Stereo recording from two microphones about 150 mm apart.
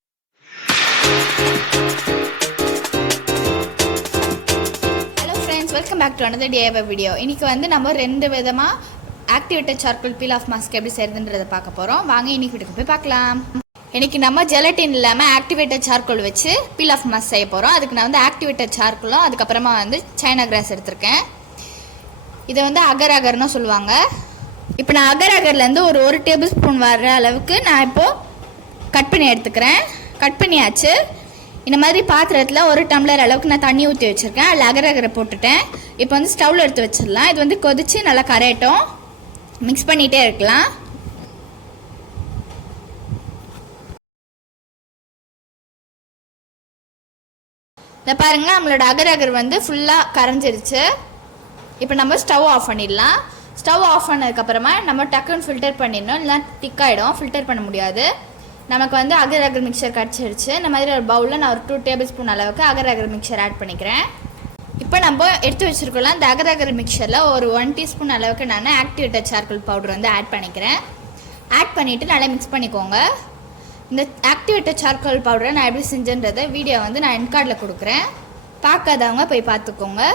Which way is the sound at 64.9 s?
80° right.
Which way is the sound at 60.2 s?
50° right (ahead or behind).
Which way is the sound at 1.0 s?
Centre (ahead or behind).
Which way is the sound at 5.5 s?
70° right (ahead or behind).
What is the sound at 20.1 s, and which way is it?
A woman's voice, 70° right (ahead or behind).